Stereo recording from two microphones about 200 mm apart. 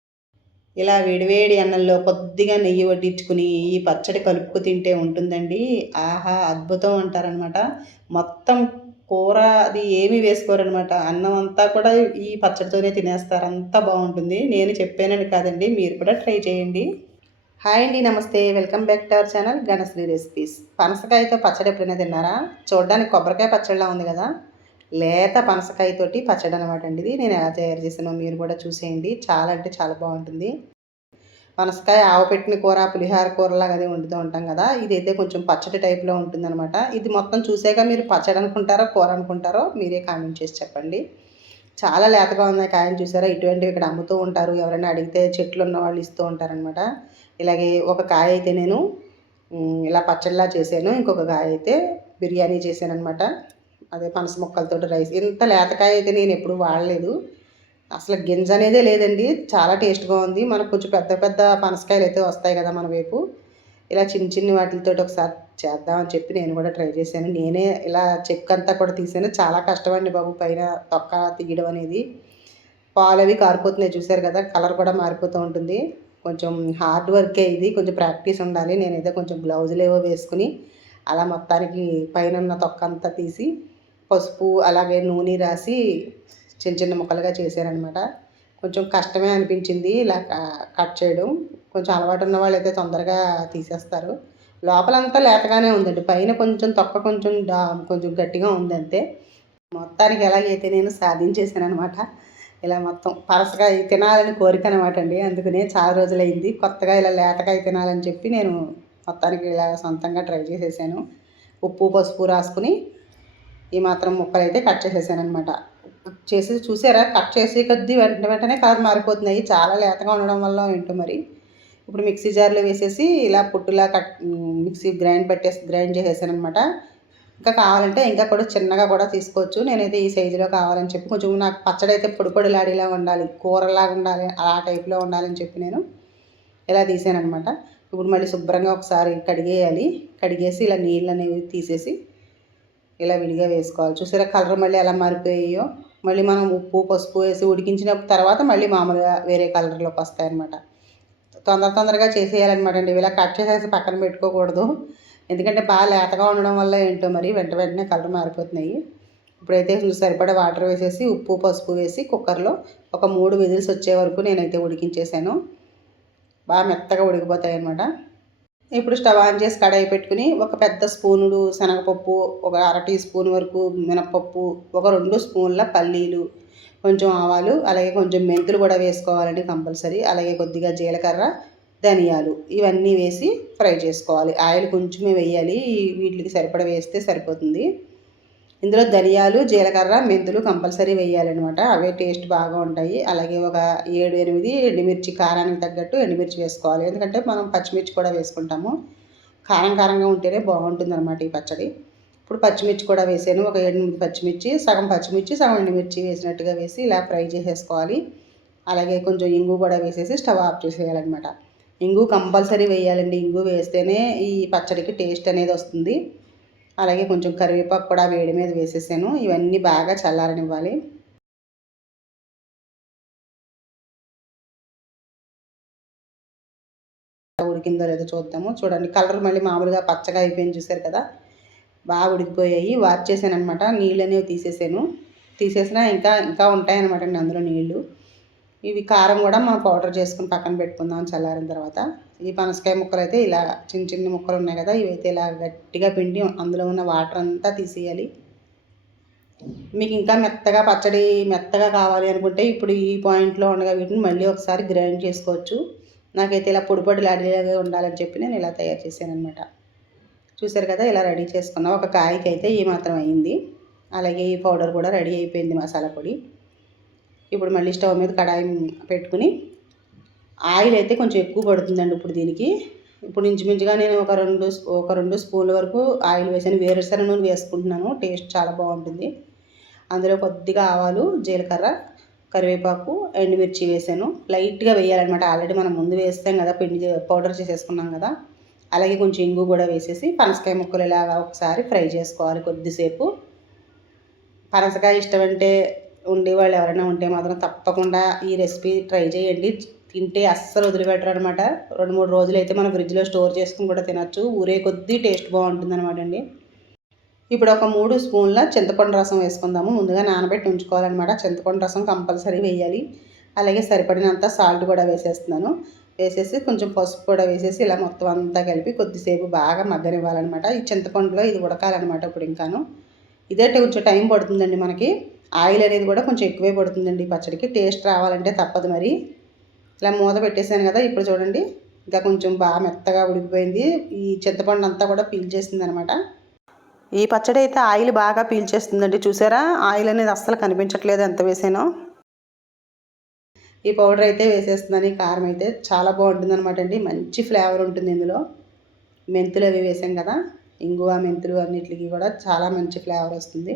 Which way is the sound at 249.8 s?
30° right (ahead or behind).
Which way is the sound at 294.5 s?
30° right (ahead or behind).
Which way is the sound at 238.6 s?
30° right (ahead or behind).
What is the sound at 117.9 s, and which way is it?
A woman's voice, 30° right (ahead or behind).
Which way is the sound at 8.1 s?
35° right (ahead or behind).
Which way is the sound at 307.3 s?
30° right (ahead or behind).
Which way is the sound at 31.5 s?
30° right (ahead or behind).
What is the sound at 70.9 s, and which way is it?
A woman's voice, 30° right (ahead or behind).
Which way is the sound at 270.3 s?
30° right (ahead or behind).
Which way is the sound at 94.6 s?
30° right (ahead or behind).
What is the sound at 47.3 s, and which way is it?
A woman's voice, 30° right (ahead or behind).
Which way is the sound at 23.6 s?
30° right (ahead or behind).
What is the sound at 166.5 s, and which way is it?
A woman's voice, 30° right (ahead or behind).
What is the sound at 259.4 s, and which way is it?
A man's voice, 30° right (ahead or behind).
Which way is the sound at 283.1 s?
30° right (ahead or behind).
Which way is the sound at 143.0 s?
30° right (ahead or behind).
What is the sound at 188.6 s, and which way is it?
A woman's voice, 30° right (ahead or behind).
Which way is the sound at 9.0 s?
35° right (ahead or behind).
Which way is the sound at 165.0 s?
30° right (ahead or behind).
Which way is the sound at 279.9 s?
30° right (ahead or behind).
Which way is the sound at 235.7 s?
30° right (ahead or behind).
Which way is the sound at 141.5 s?
30° right (ahead or behind).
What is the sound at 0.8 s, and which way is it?
Speech, 35° right (ahead or behind).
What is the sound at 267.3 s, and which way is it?
A man's voice, 30° right (ahead or behind).